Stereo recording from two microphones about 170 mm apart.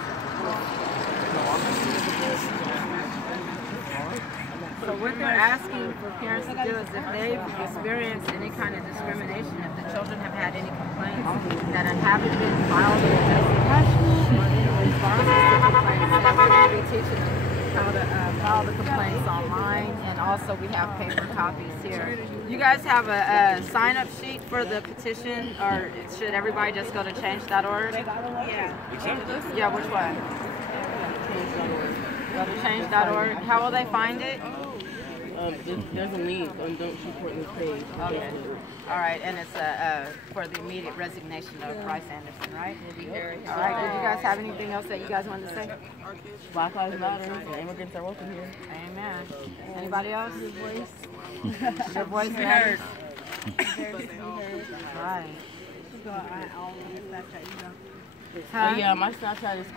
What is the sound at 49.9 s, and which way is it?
Speech, 20° right (ahead or behind).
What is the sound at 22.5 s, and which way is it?
Speech, centre (ahead or behind).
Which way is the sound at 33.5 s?
15° right (ahead or behind).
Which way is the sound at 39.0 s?
5° left (ahead or behind).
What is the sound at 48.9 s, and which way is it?
Speech, 35° right (ahead or behind).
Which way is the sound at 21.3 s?
10° right (ahead or behind).